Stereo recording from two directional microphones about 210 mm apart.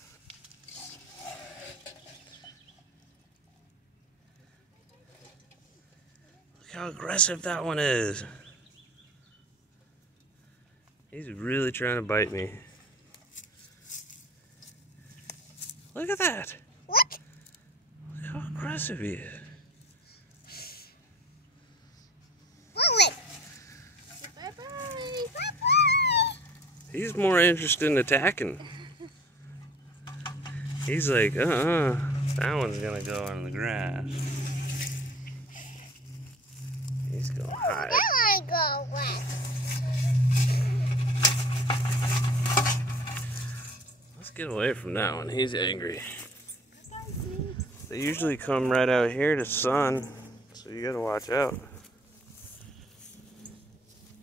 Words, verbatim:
Look how aggressive that one is. He's really trying to bite me. Look at that. What? Look how aggressive he is. Bye-bye. Bye-bye. He's more interested in attacking. He's like, uh-uh, that one's gonna go on the grass. He's gonna hide. I go west. Let's get away from that one. He's angry. They usually come right out here to sun, so you gotta watch out.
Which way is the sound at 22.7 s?
50° left (ahead or behind).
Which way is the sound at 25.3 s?
55° left (ahead or behind).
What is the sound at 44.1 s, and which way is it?
Speech, 10° left (ahead or behind).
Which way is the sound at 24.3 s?
20° right (ahead or behind).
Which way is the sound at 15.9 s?
10° left (ahead or behind).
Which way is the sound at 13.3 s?
35° left (ahead or behind).